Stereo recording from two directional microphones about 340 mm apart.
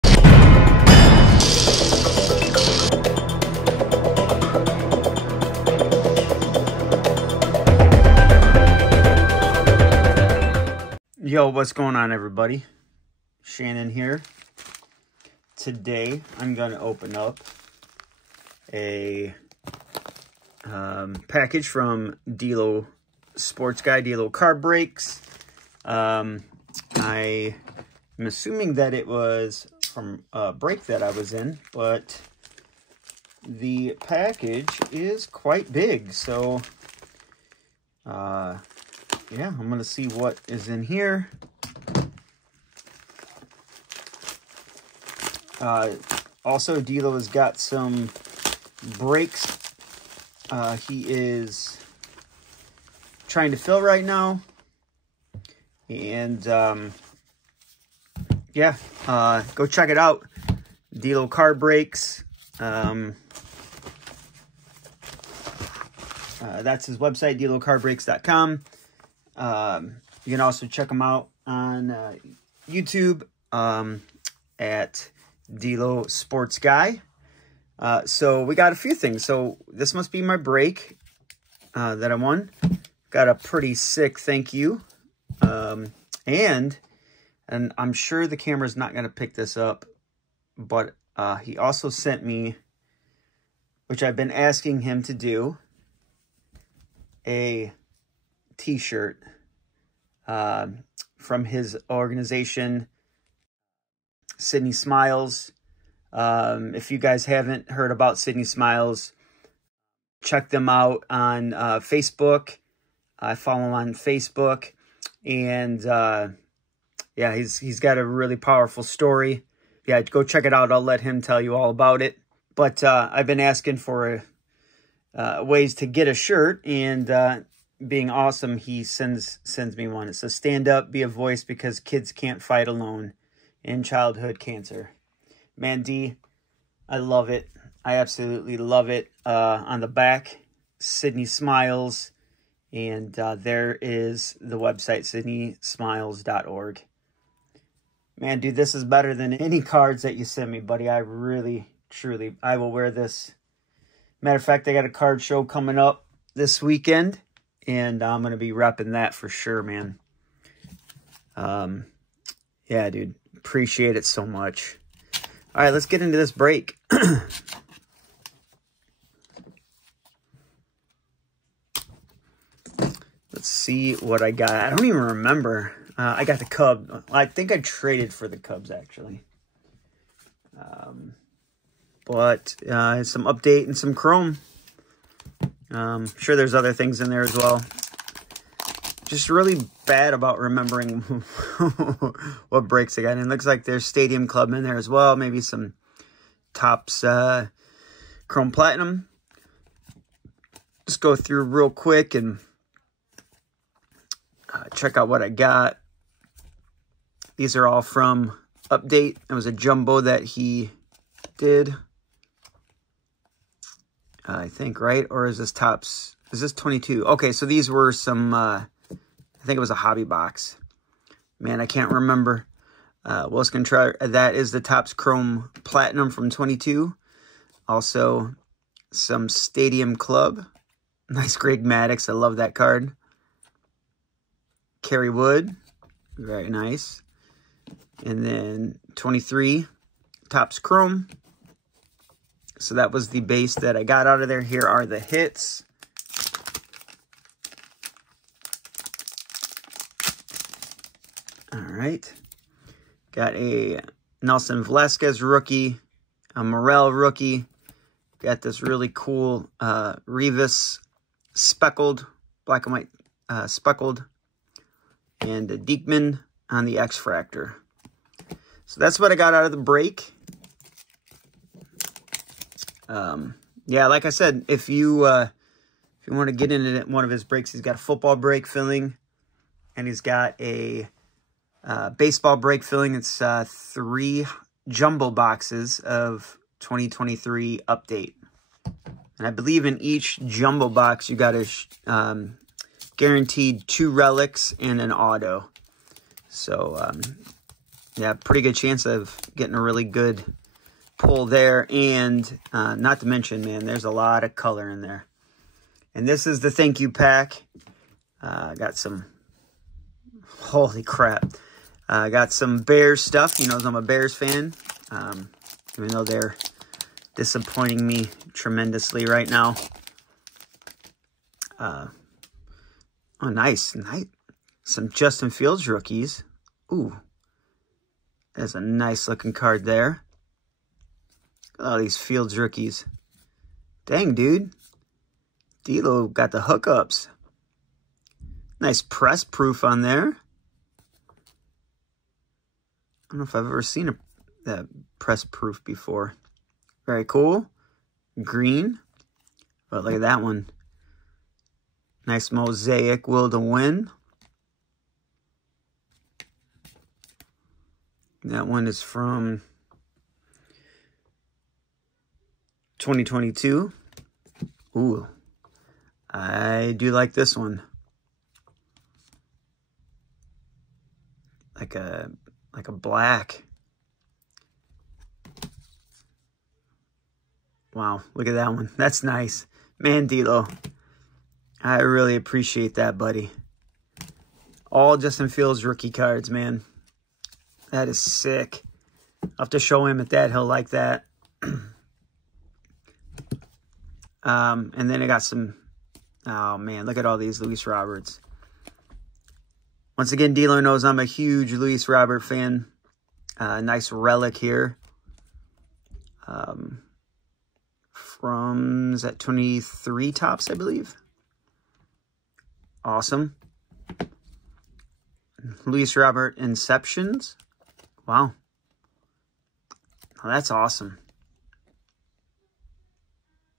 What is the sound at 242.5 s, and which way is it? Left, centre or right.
Speech, centre.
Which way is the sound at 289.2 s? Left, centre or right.
Centre.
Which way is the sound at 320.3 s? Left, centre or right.
Right.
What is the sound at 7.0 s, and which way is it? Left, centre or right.
Music, centre.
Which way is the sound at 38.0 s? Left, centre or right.
Centre.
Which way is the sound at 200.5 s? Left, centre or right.
Centre.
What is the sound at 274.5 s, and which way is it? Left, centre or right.
Speech, centre.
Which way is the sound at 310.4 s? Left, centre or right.
Centre.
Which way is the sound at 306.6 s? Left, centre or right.
Centre.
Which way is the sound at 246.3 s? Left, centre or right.
Centre.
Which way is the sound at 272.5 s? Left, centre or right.
Centre.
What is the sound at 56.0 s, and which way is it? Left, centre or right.
Speech, centre.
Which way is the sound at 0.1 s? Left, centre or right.
Centre.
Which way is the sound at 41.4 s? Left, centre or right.
Left.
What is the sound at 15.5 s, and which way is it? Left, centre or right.
Speech, centre.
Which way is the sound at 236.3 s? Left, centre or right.
Centre.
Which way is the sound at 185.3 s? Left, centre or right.
Centre.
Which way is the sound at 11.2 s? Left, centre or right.
Centre.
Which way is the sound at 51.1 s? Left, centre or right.
Centre.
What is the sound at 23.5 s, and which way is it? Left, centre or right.
Speech, centre.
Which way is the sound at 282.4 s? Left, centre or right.
Centre.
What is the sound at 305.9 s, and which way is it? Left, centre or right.
Speech, right.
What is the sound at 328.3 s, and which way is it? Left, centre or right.
Speech, centre.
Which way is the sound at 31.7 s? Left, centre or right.
Centre.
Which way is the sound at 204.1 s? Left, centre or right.
Centre.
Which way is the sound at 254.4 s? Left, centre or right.
Centre.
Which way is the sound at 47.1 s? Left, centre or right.
Centre.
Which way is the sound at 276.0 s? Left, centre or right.
Centre.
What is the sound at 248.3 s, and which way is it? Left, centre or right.
Crumpling, centre.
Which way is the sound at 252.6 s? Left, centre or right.
Centre.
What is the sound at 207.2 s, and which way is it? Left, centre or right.
Speech, centre.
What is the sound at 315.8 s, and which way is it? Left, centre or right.
Speech, centre.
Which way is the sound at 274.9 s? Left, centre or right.
Right.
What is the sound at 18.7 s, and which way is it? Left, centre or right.
Crumpling, centre.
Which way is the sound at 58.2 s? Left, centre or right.
Centre.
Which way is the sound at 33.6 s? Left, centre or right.
Centre.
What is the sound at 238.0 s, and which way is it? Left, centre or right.
Speech, centre.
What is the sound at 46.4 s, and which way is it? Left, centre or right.
Speech, centre.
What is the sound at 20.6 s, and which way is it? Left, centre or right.
Speech, centre.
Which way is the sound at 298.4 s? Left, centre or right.
Centre.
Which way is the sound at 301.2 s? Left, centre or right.
Centre.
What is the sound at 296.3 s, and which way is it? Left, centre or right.
Speech, centre.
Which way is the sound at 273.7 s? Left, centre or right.
Right.